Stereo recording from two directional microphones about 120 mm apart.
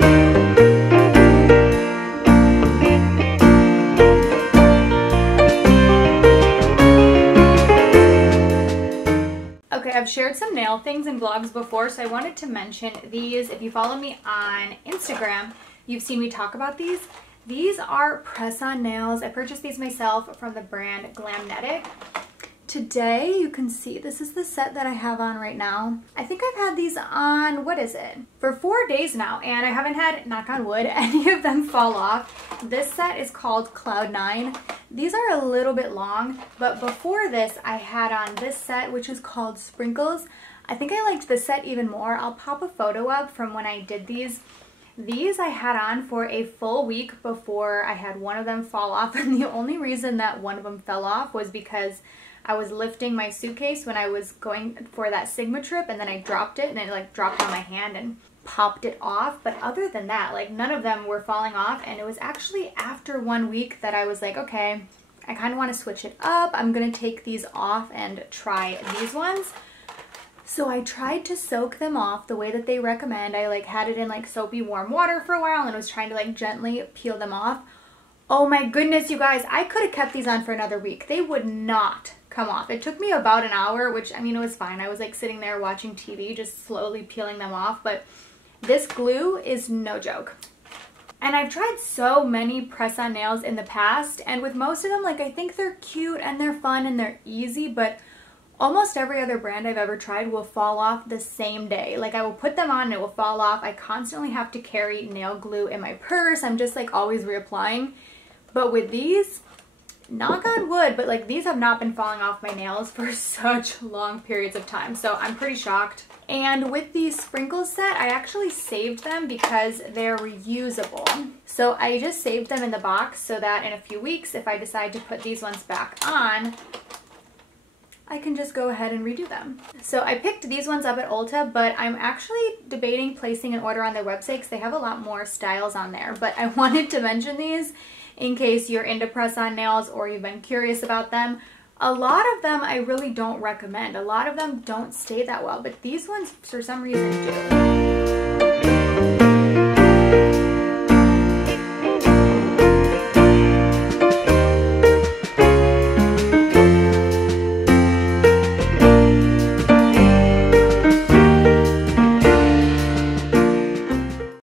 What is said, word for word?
Okay, I've shared some nail things in vlogs before, so I wanted to mention these. If you follow me on Instagram, you've seen me talk about these. These are press-on nails. I purchased these myself from the brand Glamnetic. Today, you can see this is the set that I have on right now. I think I've had these on, what is it? For four days now, and I haven't had, knock on wood, any of them fall off. This set is called Cloud nine. These are a little bit long, but before this, I had on this set, which is called Sprinkles. I think I liked this set even more. I'll pop a photo up from when I did these. These I had on for a full week before I had one of them fall off, and the only reason that one of them fell off was because I was lifting my suitcase when I was going for that Sigma trip, and then I dropped it and it like dropped on my hand and popped it off. But other than that, like none of them were falling off, and it was actually after one week that I was like, okay, I kind of want to switch it up. I'm going to take these off and try these ones. So I tried to soak them off the way that they recommend. I like had it in like soapy warm water for a while and was trying to like gently peel them off. Oh my goodness, you guys, I could have kept these on for another week. They would not come off. It took me about an hour, which I mean, it was fine. I was like sitting there watching T V, just slowly peeling them off, but this glue is no joke. And I've tried so many press-on nails in the past, and with most of them, like I think they're cute and they're fun and they're easy, but almost every other brand I've ever tried will fall off the same day. Like I will put them on and it will fall off. I constantly have to carry nail glue in my purse. I'm just like always reapplying. But with these, knock on wood, but like these have not been falling off my nails for such long periods of time. So I'm pretty shocked. And with the Sprinkles set, I actually saved them because they're reusable. So I just saved them in the box so that in a few weeks, if I decide to put these ones back on, I can just go ahead and redo them. So I picked these ones up at Ulta, but I'm actually debating placing an order on their website because they have a lot more styles on there. But I wanted to mention these in case you're into press-on nails or you've been curious about them. A lot of them I really don't recommend. A lot of them don't stay that well, but these ones for some reason do.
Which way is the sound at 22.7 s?
20° left (ahead or behind).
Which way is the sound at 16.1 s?
15° left (ahead or behind).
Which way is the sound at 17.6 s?
15° left (ahead or behind).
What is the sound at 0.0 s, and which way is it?
Music, centre (ahead or behind).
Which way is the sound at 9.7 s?
15° left (ahead or behind).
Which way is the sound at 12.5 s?
15° left (ahead or behind).